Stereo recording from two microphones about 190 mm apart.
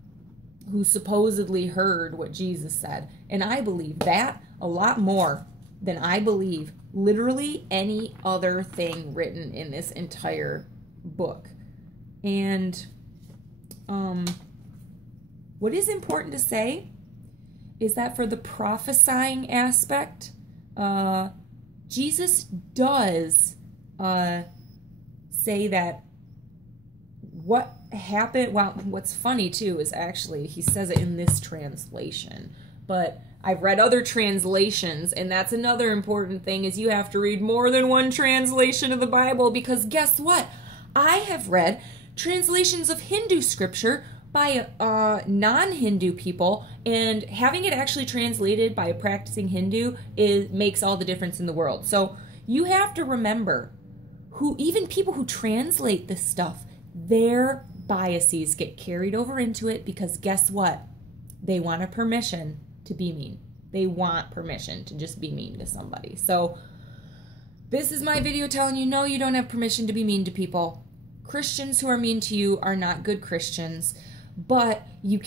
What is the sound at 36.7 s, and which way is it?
Speech, 50° right (ahead or behind).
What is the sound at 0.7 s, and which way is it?
Speech, 55° right (ahead or behind).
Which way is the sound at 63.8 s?
55° right (ahead or behind).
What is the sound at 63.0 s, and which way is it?
A woman's voice, 20° right (ahead or behind).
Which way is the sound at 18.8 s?
50° right (ahead or behind).